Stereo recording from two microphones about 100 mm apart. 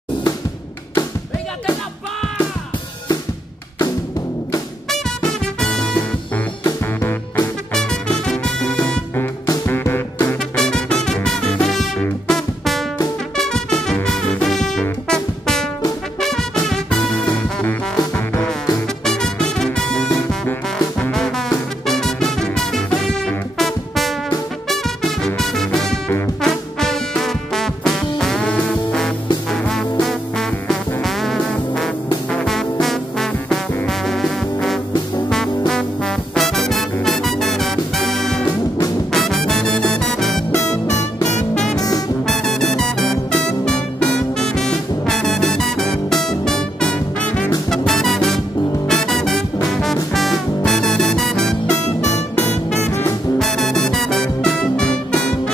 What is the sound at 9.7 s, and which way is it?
Music, 20° left (ahead or behind).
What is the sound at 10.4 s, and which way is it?
Music, 5° left (ahead or behind).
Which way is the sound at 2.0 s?
5° left (ahead or behind).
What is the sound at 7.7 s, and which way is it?
Music, 5° left (ahead or behind).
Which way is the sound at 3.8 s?
35° left (ahead or behind).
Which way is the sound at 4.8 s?
5° left (ahead or behind).